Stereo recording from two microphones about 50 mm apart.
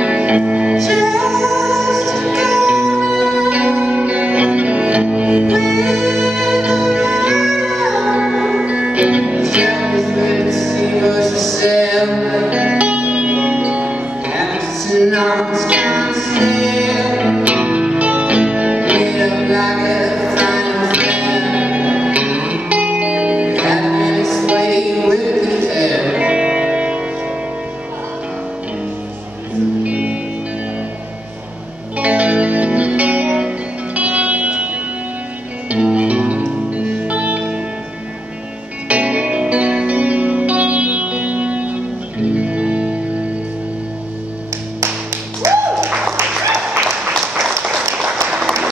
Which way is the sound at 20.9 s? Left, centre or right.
Right.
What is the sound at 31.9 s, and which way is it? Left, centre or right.
Music, right.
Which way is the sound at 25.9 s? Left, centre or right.
Centre.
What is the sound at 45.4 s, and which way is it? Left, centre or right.
Music, right.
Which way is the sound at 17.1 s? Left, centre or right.
Centre.